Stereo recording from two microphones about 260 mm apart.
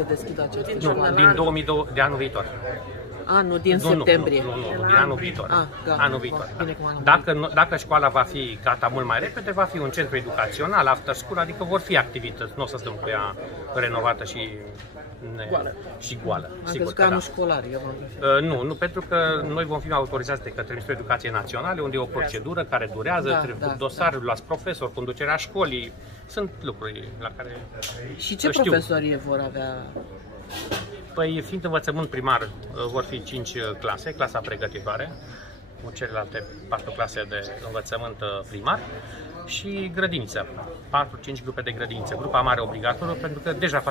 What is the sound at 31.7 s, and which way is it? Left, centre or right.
Speech, centre.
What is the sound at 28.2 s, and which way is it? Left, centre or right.
Speech, left.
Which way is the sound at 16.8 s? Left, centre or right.
Left.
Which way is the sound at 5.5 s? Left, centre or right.
Left.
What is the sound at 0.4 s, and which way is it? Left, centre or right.
Speech, left.